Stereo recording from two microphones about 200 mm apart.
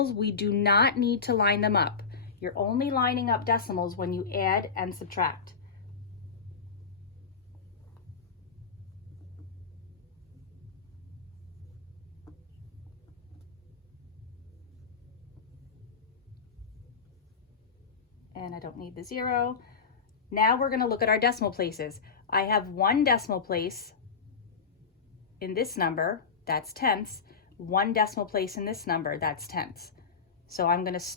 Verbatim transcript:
we do not need to line them up. You're only lining up decimals when you add and subtract. And I don't need the zero. Now we're going to look at our decimal places. I have one decimal place in this number, that's tenths, one decimal place in this number, that's tenths. So I'm going to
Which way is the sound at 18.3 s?
45° left (ahead or behind).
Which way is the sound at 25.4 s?
50° left (ahead or behind).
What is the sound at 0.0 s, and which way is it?
Speech, 55° left (ahead or behind).